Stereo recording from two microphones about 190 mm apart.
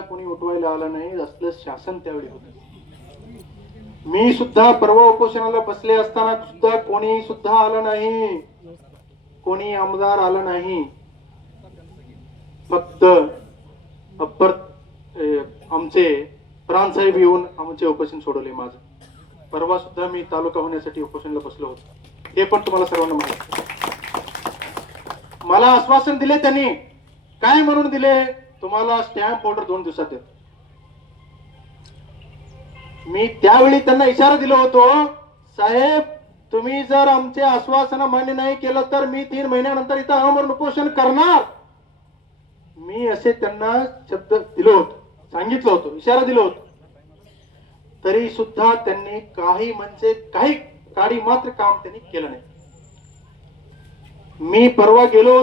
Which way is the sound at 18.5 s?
25° left (ahead or behind).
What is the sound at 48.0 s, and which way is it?
Speech, 25° left (ahead or behind).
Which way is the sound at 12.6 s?
20° left (ahead or behind).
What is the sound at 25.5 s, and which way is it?
A man's voice, 20° left (ahead or behind).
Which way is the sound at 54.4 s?
25° left (ahead or behind).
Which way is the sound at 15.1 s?
25° left (ahead or behind).